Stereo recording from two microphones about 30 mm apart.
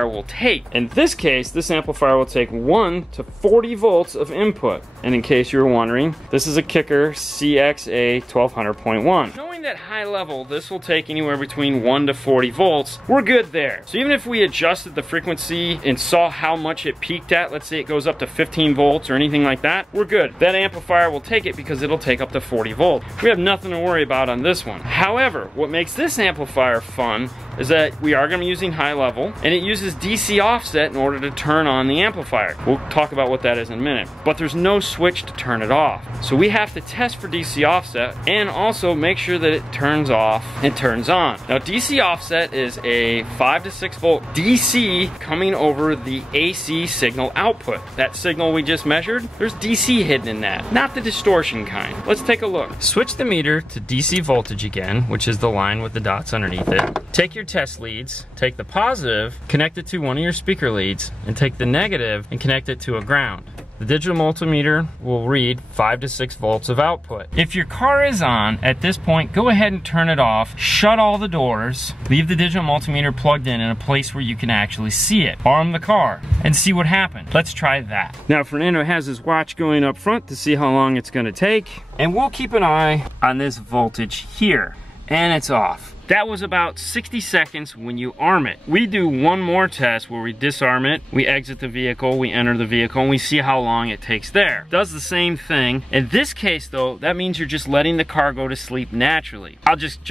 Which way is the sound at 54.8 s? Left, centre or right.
Centre.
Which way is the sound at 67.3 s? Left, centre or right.
Centre.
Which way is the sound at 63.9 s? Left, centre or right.
Left.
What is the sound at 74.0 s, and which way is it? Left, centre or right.
Speech, centre.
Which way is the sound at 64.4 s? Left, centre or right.
Left.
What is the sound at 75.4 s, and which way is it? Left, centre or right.
Speech, centre.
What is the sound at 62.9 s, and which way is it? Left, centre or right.
Speech, centre.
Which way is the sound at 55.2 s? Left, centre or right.
Left.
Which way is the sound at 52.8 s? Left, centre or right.
Left.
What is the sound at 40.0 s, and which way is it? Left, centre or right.
Speech, centre.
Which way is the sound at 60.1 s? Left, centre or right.
Left.